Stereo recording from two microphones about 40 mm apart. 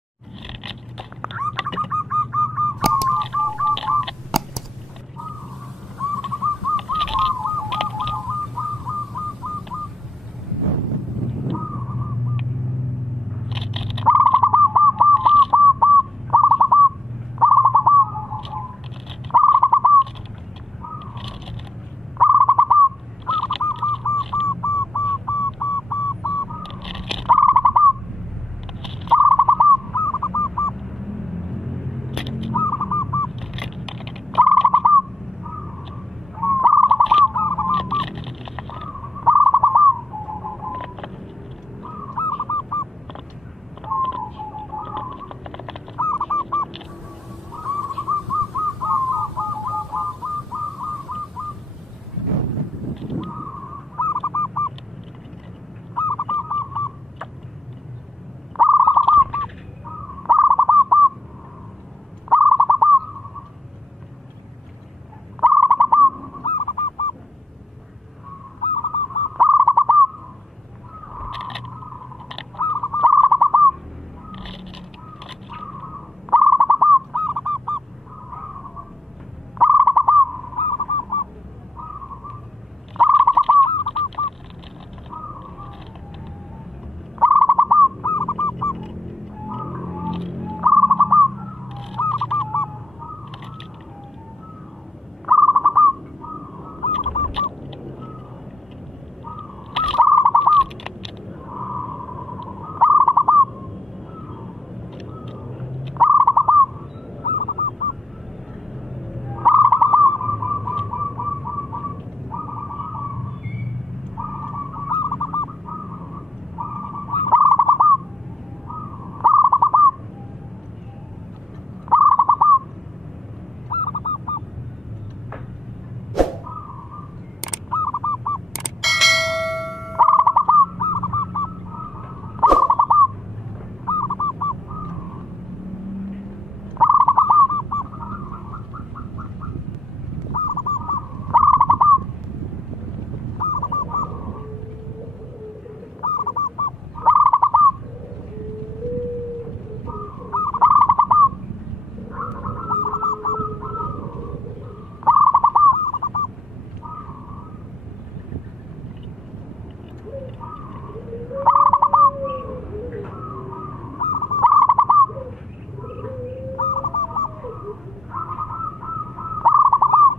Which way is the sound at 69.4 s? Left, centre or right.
Right.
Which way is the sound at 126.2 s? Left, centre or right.
Centre.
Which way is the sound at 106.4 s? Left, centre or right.
Centre.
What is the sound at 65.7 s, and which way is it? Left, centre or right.
Bird, right.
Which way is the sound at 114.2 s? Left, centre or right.
Centre.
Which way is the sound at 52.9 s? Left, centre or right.
Centre.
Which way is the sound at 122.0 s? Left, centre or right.
Centre.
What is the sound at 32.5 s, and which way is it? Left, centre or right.
Crow, left.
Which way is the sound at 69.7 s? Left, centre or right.
Centre.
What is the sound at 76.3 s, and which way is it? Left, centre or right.
Bird, right.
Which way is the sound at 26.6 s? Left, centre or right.
Centre.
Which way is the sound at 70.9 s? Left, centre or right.
Centre.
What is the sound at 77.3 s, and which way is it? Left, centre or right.
Goose, centre.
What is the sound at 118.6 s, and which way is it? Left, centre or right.
Crow, centre.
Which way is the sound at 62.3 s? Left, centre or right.
Right.